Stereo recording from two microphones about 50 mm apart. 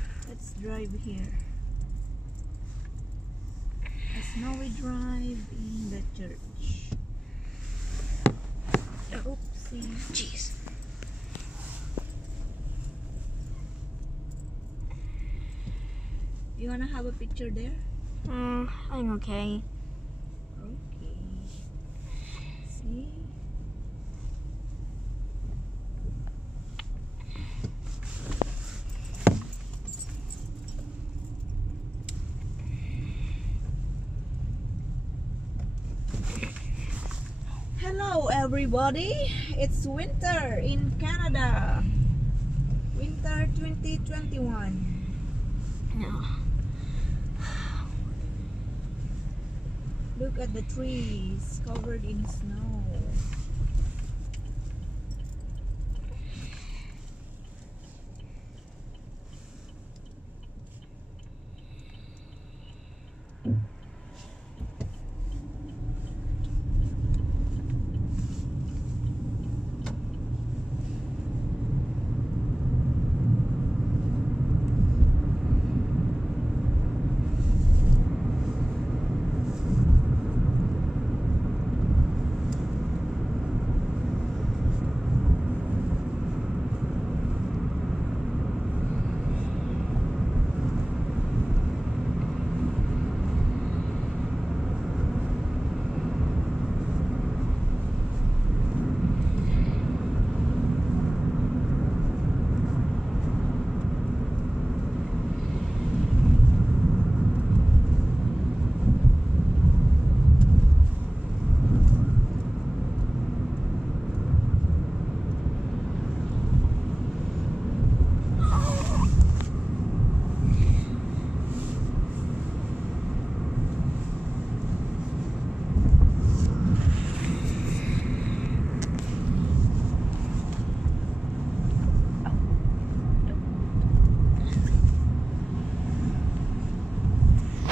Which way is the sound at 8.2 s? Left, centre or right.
Left.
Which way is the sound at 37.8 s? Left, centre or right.
Centre.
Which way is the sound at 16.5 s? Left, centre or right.
Centre.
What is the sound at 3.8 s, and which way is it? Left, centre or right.
Speech, centre.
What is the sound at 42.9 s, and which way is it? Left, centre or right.
Vehicle, centre.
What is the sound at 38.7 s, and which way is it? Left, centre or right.
Speech, centre.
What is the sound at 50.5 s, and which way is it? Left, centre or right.
Speech, centre.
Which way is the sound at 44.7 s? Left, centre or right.
Centre.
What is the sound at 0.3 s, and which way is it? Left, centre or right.
Speech, centre.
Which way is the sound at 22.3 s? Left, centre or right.
Centre.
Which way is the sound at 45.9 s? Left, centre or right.
Centre.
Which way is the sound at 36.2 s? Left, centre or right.
Centre.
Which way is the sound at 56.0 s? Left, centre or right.
Centre.